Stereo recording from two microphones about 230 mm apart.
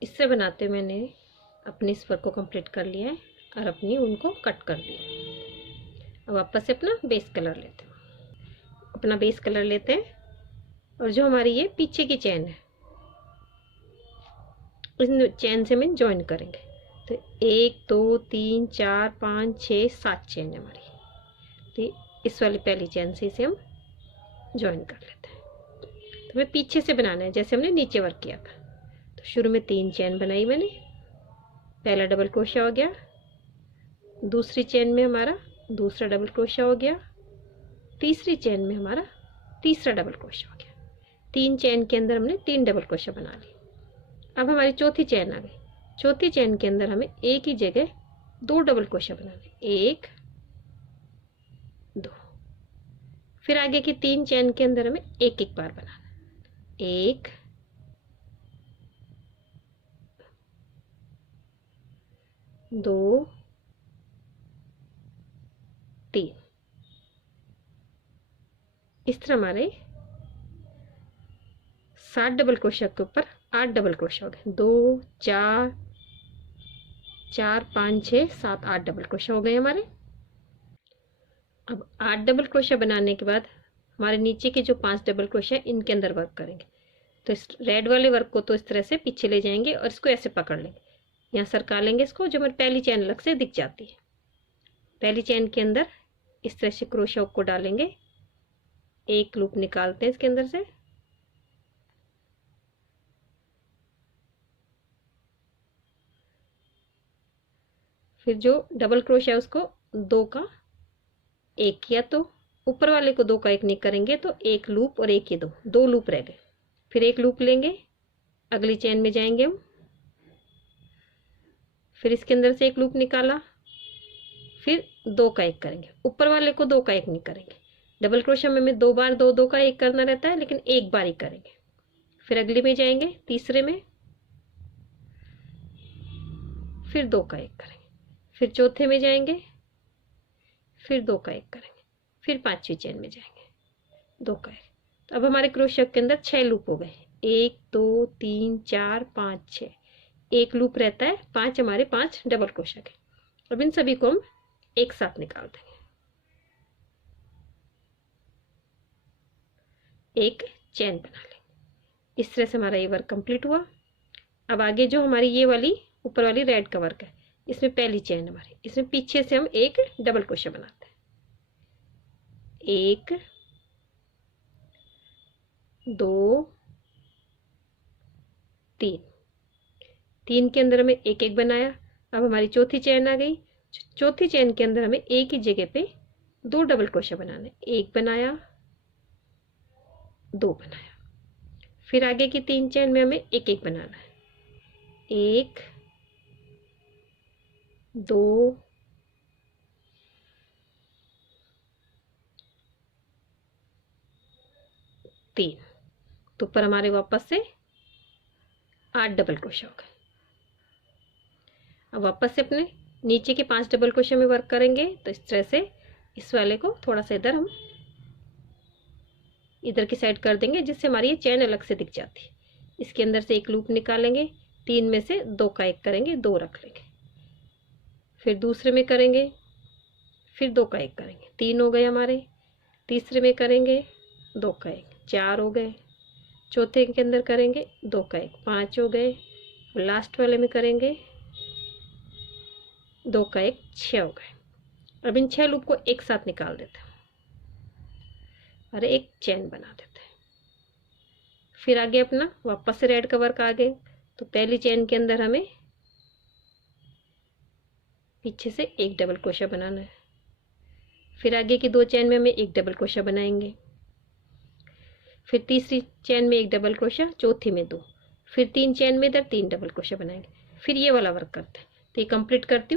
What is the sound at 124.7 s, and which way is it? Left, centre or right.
Speech, left.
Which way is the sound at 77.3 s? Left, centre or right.
Left.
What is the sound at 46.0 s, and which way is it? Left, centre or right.
A woman's voice, left.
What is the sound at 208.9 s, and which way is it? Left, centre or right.
A woman's voice, left.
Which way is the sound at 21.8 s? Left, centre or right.
Left.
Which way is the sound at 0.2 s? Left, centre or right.
Left.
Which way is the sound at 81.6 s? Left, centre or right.
Left.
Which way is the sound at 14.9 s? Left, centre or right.
Left.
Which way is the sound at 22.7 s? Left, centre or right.
Left.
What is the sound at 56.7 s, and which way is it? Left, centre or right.
A woman's voice, left.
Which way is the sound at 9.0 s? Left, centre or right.
Left.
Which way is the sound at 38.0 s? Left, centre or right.
Left.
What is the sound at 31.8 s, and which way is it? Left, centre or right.
Speech, left.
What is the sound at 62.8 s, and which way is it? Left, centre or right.
A woman's voice, left.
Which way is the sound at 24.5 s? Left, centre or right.
Left.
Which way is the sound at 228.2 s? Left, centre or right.
Left.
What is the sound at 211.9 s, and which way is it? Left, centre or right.
A woman's voice, left.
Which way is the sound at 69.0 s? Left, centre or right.
Left.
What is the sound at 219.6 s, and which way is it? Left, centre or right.
A woman's voice, left.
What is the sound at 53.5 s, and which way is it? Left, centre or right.
A woman's voice, left.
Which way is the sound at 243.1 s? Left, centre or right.
Left.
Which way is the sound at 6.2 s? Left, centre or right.
Left.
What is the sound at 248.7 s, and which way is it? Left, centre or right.
A woman's voice, left.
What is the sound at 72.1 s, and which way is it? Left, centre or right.
Speech, left.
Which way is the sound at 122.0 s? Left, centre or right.
Left.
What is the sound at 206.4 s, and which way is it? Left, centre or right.
A woman's voice, left.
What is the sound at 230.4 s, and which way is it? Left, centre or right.
A woman's voice, left.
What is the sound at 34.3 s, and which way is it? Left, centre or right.
Speech, left.